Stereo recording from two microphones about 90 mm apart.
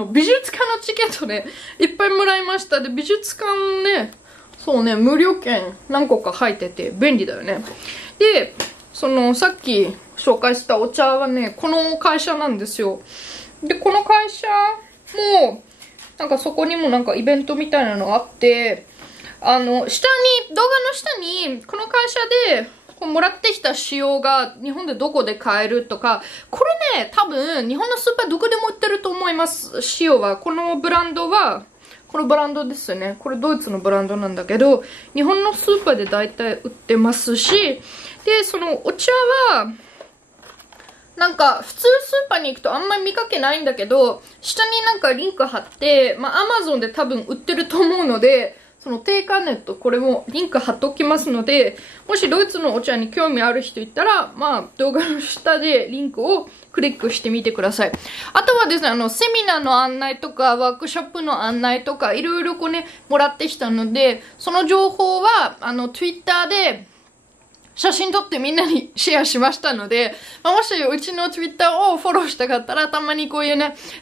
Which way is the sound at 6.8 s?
10° right (ahead or behind).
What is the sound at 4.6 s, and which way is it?
Speech, 15° left (ahead or behind).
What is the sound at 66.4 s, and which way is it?
Speech, 15° right (ahead or behind).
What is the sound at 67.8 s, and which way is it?
Speech, 10° right (ahead or behind).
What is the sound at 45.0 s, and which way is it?
Speech, 25° left (ahead or behind).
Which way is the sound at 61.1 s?
5° left (ahead or behind).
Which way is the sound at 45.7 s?
5° left (ahead or behind).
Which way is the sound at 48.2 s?
25° left (ahead or behind).